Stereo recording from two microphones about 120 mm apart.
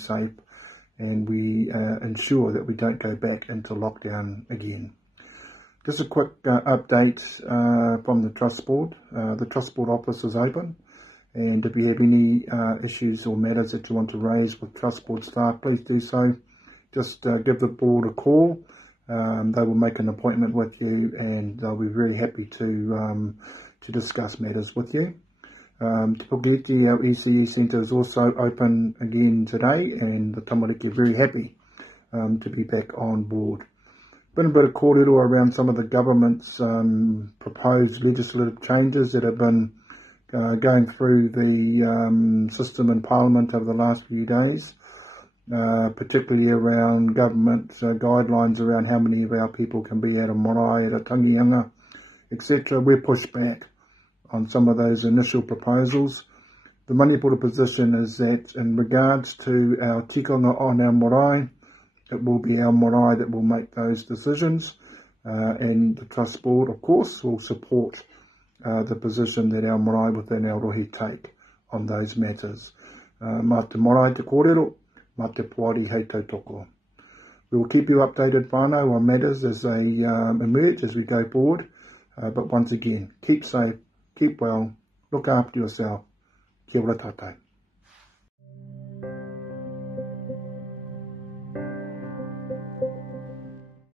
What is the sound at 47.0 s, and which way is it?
Speech, 25° left (ahead or behind).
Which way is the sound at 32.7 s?
25° left (ahead or behind).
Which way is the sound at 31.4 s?
25° left (ahead or behind).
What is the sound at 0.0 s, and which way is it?
Speech, 25° left (ahead or behind).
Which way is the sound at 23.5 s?
25° left (ahead or behind).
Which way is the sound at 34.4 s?
30° left (ahead or behind).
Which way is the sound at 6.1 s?
25° left (ahead or behind).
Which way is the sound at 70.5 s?
25° left (ahead or behind).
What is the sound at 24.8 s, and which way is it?
Guitar, 25° left (ahead or behind).